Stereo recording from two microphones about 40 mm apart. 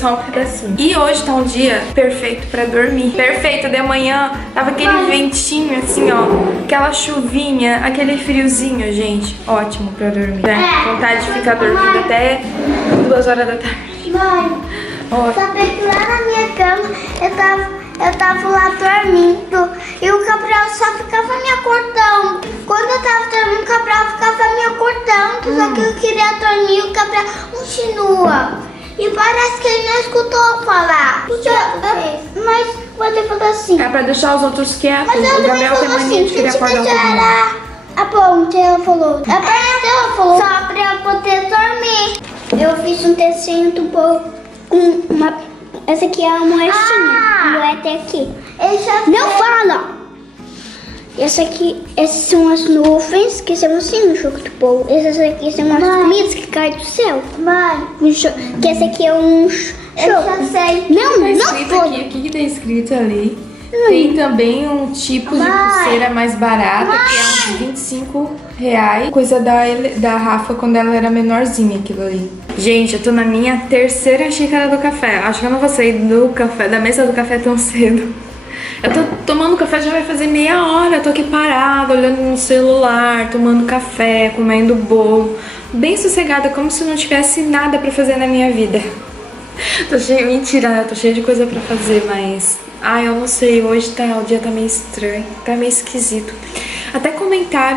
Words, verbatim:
Só um pedacinho. E hoje tá um dia perfeito pra dormir. Perfeito, de manhã tava aquele ventinho assim, ó. Aquela chuvinha, aquele friozinho, gente. Ótimo pra dormir, né? Vontade de ficar dormindo até duas horas da tarde. Mãe, oh. Sabia que lá na minha cama eu tava, eu tava lá dormindo. E o Gabriel só ficava me acordando. Quando eu tava dormindo, o Gabriel ficava me acordando. Hum. Só que eu queria dormir, o Gabriel continua. E parece que ele não escutou falar. Porque eu, mas você falou assim. É pra deixar os outros quietos. Mas o Gabriel tem mania de querer acordar um pouquinho. A ponte, ela falou. A ponte, ela falou. Só pra eu poder dormir. Eu fiz um desenho do povo com uma. Essa aqui é a moedinha. Ah, moeda aqui. Não fala! Essa aqui, essas são as nuvens que são assim no jogo do povo. Essas aqui são as comidas que caem do céu. Mãe, que essa aqui é um show. Eu já sei. Não, tá não escrito aqui, o que, que tá escrito ali? Hum. Tem também um tipo Mãe. de pulseira mais barata, Mãe. que é uns vinte e cinco reais. Coisa da, da Rafa quando ela era menorzinha, aquilo ali. Gente, eu tô na minha terceira xícara do café. Acho que eu não vou sair do café, da mesa do café tão cedo. Eu tô tomando café já vai fazer meia hora. Eu tô aqui parada, olhando no celular, tomando café, comendo bolo. Bem sossegada, como se não tivesse nada pra fazer na minha vida. Tô cheia, mentira, né? Tô cheia de coisa pra fazer, mas... Ai, eu não sei, hoje tá, o dia tá meio estranho, tá meio esquisito. Até comentaram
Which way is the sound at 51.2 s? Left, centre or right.
Left.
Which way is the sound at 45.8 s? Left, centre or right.
Left.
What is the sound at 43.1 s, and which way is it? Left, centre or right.
Child singing, centre.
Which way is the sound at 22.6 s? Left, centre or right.
Left.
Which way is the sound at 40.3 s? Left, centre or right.
Left.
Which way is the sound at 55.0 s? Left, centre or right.
Left.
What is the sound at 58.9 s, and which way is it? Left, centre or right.
A woman's voice, left.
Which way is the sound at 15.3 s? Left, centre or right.
Right.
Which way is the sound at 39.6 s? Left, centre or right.
Centre.